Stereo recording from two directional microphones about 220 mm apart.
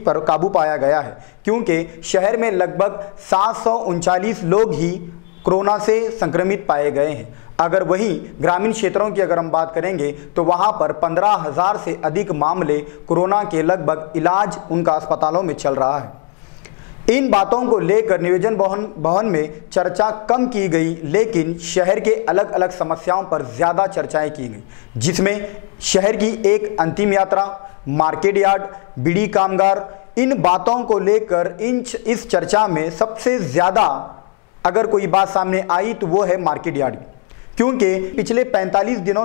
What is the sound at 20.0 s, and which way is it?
A man's voice, 25° left (ahead or behind).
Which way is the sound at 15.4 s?
10° left (ahead or behind).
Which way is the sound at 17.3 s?
25° left (ahead or behind).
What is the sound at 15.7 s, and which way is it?
A man's voice, 20° left (ahead or behind).